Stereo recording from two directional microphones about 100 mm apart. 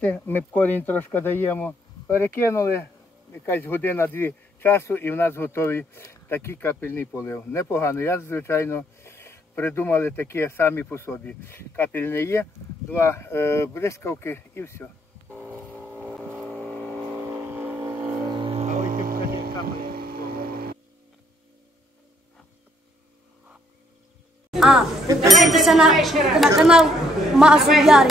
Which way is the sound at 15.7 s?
15° right (ahead or behind).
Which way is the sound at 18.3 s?
80° right.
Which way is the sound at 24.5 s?
5° right (ahead or behind).